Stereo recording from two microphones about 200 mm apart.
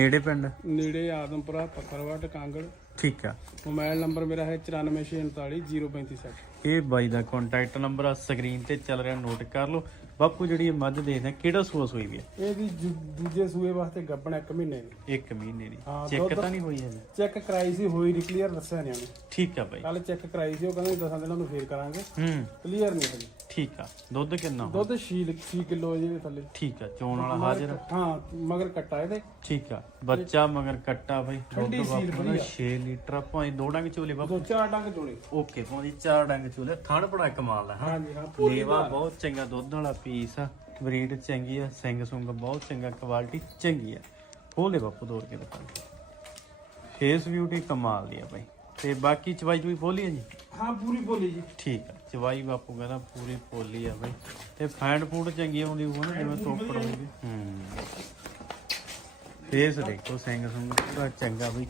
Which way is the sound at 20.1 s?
15° right (ahead or behind).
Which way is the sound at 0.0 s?
10° left (ahead or behind).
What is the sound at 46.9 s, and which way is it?
A man's voice, 10° left (ahead or behind).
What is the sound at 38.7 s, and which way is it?
Speech, centre (ahead or behind).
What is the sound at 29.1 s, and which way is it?
A man's voice, 10° left (ahead or behind).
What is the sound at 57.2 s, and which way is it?
A man's voice, centre (ahead or behind).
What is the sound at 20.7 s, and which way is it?
Speech, centre (ahead or behind).